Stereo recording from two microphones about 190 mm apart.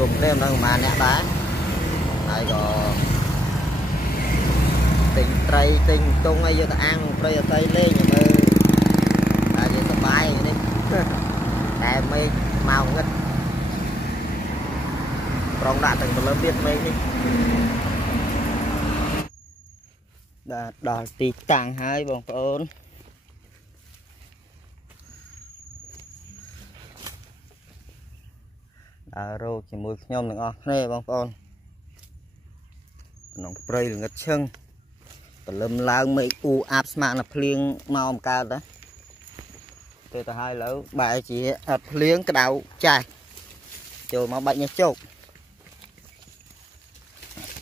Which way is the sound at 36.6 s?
Centre (ahead or behind).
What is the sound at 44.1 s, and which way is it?
Speech, centre (ahead or behind).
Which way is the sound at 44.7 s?
15° left (ahead or behind).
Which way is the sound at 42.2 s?
5° left (ahead or behind).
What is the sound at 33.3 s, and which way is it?
Speech, 15° left (ahead or behind).